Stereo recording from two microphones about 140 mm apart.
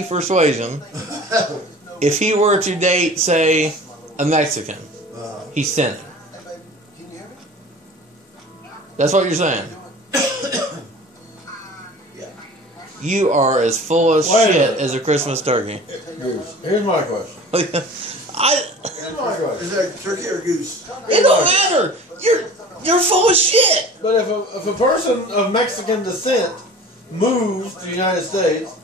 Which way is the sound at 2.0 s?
50° right (ahead or behind).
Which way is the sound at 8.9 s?
60° right (ahead or behind).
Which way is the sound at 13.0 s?
60° right (ahead or behind).